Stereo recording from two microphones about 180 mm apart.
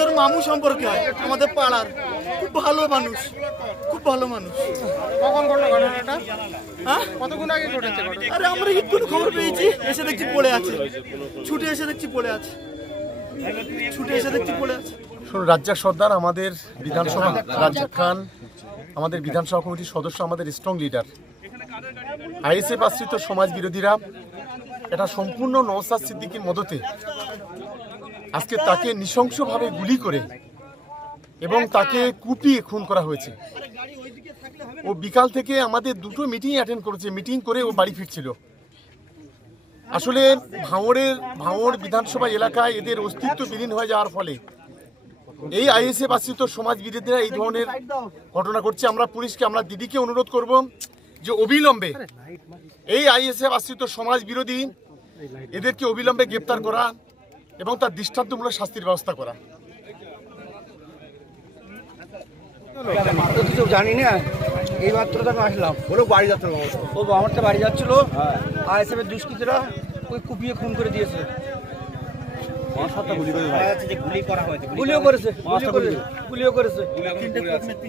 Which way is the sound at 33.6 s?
45° right (ahead or behind).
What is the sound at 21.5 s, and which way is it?
Speech, 35° right (ahead or behind).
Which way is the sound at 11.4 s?
Centre (ahead or behind).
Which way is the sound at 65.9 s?
60° left (ahead or behind).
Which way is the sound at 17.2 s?
20° right (ahead or behind).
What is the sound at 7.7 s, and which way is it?
A man's voice, 70° right (ahead or behind).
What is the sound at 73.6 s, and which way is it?
Speech, 60° right (ahead or behind).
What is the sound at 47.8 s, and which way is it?
A man's voice, 20° left (ahead or behind).